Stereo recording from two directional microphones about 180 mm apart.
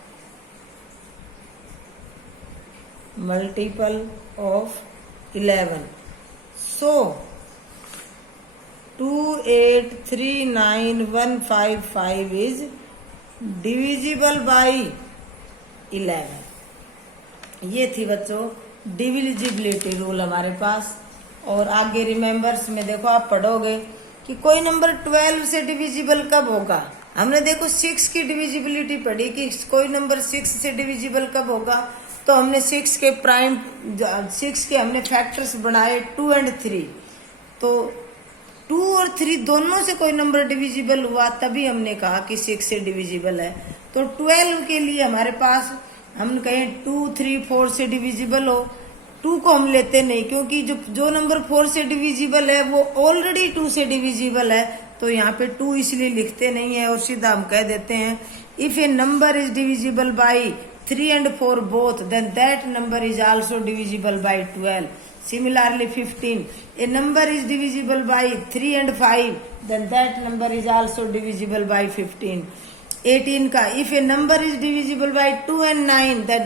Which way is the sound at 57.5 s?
60° right (ahead or behind).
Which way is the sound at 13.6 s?
40° right (ahead or behind).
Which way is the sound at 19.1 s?
40° right (ahead or behind).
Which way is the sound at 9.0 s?
40° right (ahead or behind).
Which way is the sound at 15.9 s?
35° right (ahead or behind).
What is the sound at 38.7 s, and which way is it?
A woman's voice, 45° right (ahead or behind).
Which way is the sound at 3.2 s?
40° right (ahead or behind).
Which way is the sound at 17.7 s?
40° right (ahead or behind).